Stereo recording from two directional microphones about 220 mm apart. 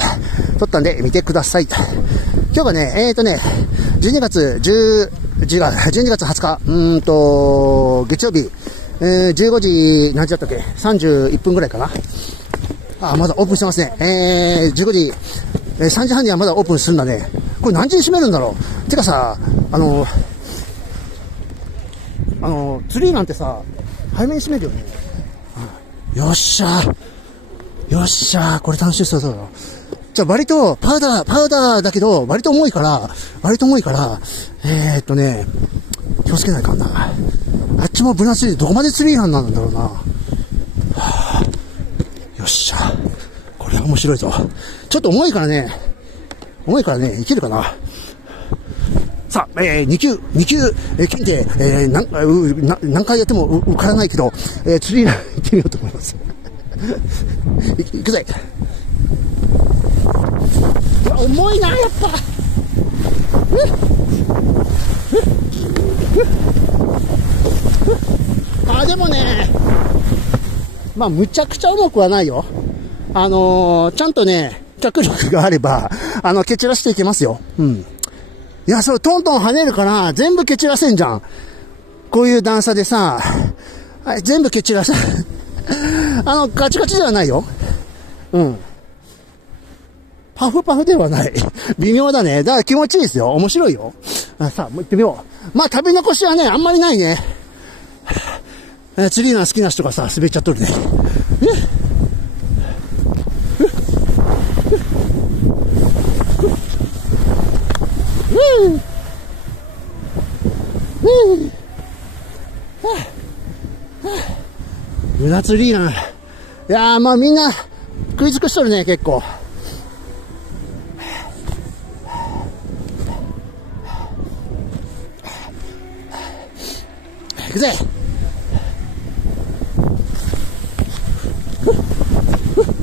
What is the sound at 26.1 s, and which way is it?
Speech, 25° left (ahead or behind).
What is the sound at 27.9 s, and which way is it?
Speech, 25° left (ahead or behind).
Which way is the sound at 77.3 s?
25° left (ahead or behind).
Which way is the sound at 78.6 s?
15° left (ahead or behind).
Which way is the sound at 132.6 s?
25° left (ahead or behind).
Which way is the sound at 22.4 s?
15° left (ahead or behind).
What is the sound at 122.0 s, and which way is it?
Bird, 15° left (ahead or behind).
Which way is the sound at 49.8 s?
25° left (ahead or behind).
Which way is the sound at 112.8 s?
25° left (ahead or behind).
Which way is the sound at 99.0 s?
25° left (ahead or behind).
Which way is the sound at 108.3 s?
20° left (ahead or behind).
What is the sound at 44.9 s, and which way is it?
Speech, 25° left (ahead or behind).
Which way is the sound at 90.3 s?
15° left (ahead or behind).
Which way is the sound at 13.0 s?
20° left (ahead or behind).